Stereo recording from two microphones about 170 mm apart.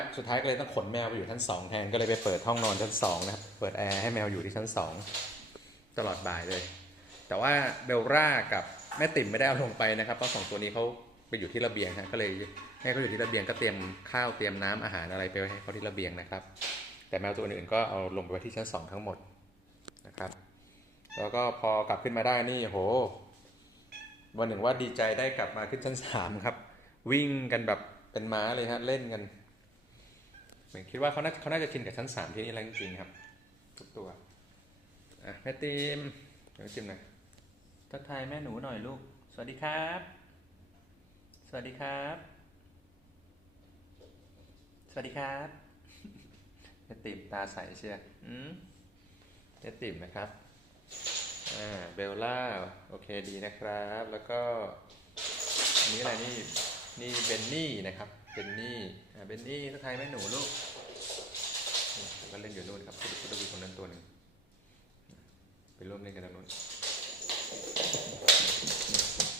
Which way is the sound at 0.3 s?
30° left (ahead or behind).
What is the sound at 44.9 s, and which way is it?
Speech, 10° left (ahead or behind).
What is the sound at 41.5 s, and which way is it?
Speech, 10° left (ahead or behind).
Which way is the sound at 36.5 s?
5° left (ahead or behind).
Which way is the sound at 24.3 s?
25° left (ahead or behind).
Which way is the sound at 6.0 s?
15° left (ahead or behind).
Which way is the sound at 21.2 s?
15° left (ahead or behind).